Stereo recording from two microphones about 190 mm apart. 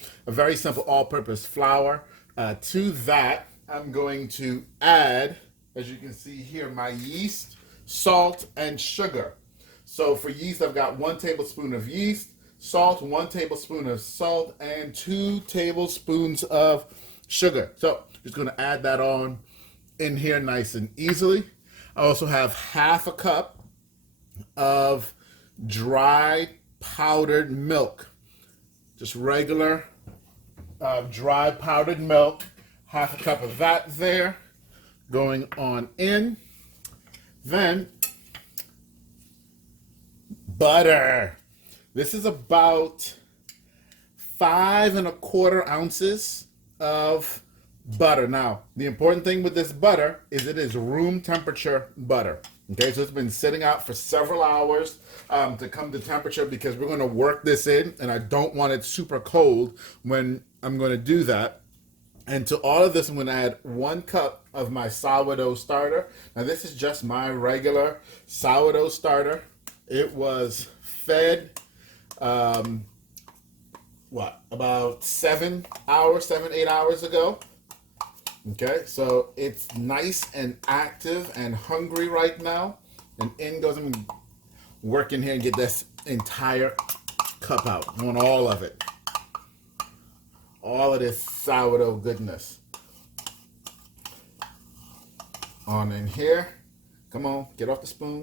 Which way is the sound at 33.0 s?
5° right (ahead or behind).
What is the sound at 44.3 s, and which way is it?
Speech, 30° right (ahead or behind).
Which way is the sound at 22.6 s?
30° right (ahead or behind).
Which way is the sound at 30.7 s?
15° right (ahead or behind).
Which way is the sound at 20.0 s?
45° right (ahead or behind).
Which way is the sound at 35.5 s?
40° right (ahead or behind).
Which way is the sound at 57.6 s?
40° right (ahead or behind).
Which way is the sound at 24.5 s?
30° right (ahead or behind).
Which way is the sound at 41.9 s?
35° right (ahead or behind).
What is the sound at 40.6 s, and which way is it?
Speech, 25° right (ahead or behind).